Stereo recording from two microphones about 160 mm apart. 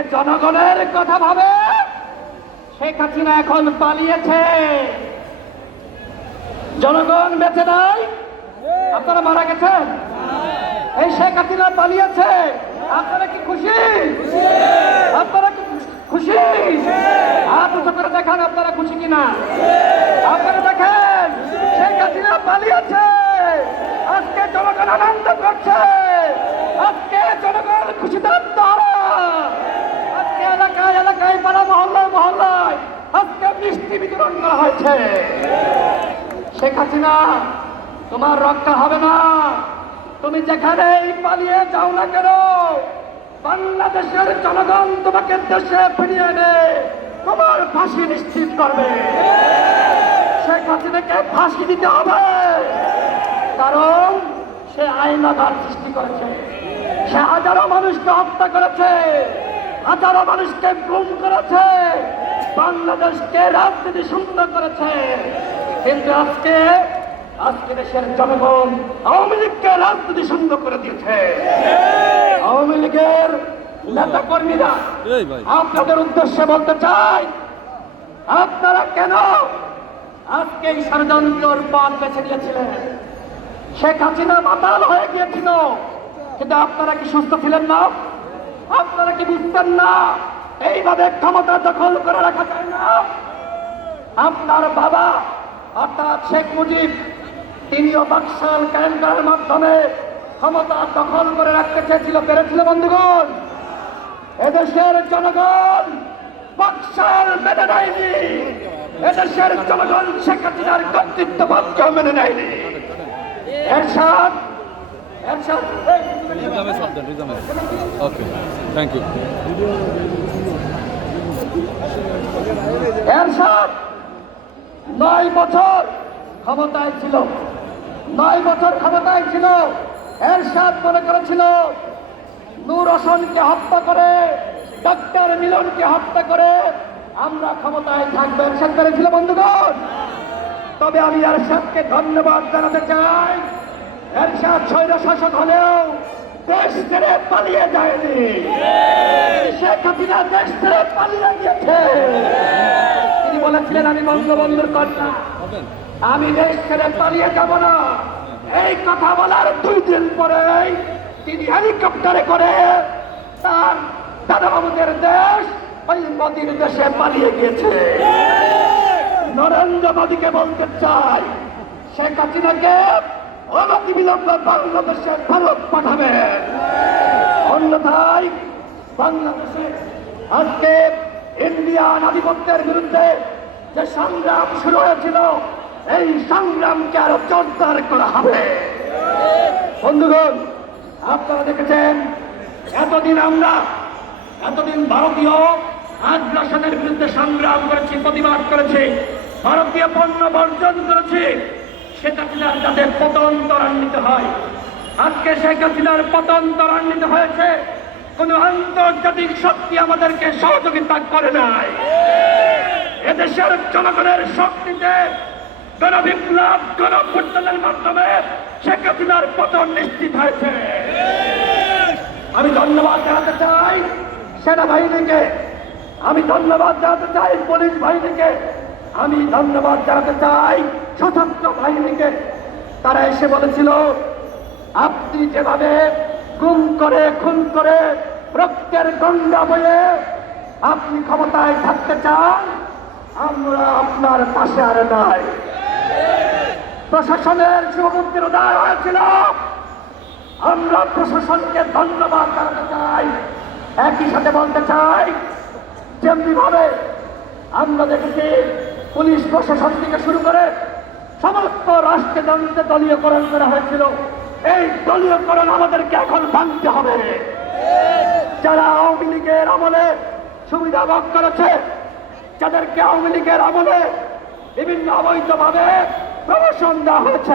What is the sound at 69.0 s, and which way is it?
A man's voice, 30° left (ahead or behind).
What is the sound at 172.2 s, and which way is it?
A man's voice, 25° left (ahead or behind).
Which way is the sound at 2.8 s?
40° left (ahead or behind).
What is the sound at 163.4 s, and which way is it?
Basketball bounce, 30° left (ahead or behind).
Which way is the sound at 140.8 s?
45° left (ahead or behind).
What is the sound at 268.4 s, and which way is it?
A man's voice, 50° left (ahead or behind).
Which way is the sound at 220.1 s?
65° left (ahead or behind).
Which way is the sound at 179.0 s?
30° left (ahead or behind).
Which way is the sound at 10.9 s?
30° left (ahead or behind).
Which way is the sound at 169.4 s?
40° left (ahead or behind).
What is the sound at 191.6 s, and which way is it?
A man's voice, 50° left (ahead or behind).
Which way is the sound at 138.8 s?
30° left (ahead or behind).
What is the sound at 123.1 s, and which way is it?
A man's voice, 30° left (ahead or behind).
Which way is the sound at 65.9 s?
30° left (ahead or behind).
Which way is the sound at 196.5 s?
90° left.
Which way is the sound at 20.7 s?
25° left (ahead or behind).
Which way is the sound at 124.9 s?
35° left (ahead or behind).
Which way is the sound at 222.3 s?
45° left (ahead or behind).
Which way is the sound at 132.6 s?
30° left (ahead or behind).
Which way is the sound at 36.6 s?
30° left (ahead or behind).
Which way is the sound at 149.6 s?
30° left (ahead or behind).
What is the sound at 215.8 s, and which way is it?
Music, 90° left.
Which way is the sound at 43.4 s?
30° left (ahead or behind).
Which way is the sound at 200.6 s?
90° left.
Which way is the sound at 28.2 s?
30° left (ahead or behind).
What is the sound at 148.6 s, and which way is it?
Crowd, centre (ahead or behind).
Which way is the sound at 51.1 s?
30° left (ahead or behind).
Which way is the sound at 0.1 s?
35° left (ahead or behind).